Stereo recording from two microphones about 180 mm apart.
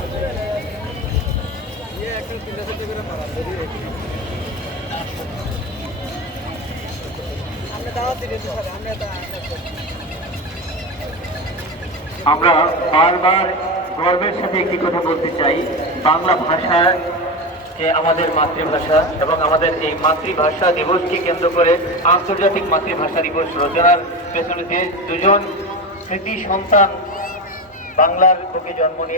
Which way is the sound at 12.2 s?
25° left (ahead or behind).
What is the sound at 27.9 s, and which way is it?
A man's voice, 50° left (ahead or behind).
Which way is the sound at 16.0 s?
30° left (ahead or behind).